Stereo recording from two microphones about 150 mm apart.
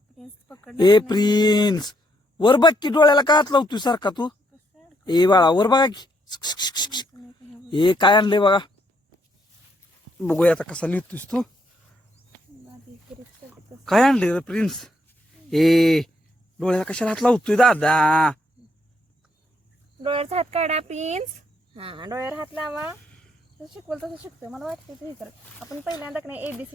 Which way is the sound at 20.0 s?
40° right (ahead or behind).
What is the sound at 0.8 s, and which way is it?
A man's voice, 30° left (ahead or behind).